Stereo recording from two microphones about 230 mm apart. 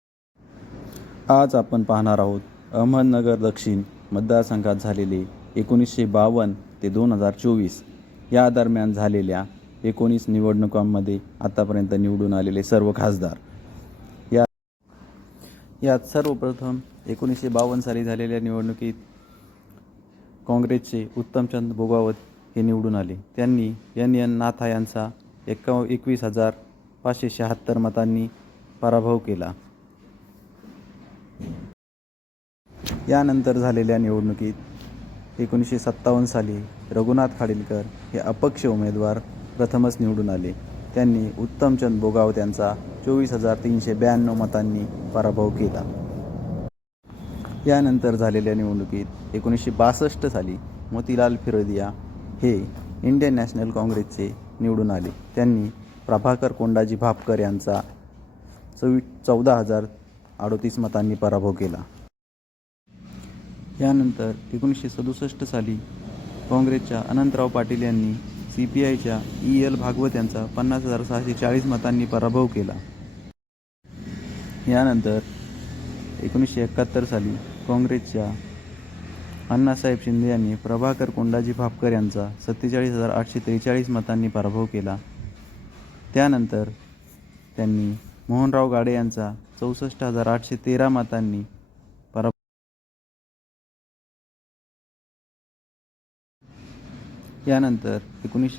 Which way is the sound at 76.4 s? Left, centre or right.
Centre.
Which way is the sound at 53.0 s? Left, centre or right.
Centre.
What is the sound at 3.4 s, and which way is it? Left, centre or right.
Speech, centre.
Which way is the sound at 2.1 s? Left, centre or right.
Left.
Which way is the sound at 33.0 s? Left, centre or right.
Centre.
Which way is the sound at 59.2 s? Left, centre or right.
Centre.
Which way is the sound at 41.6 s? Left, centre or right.
Centre.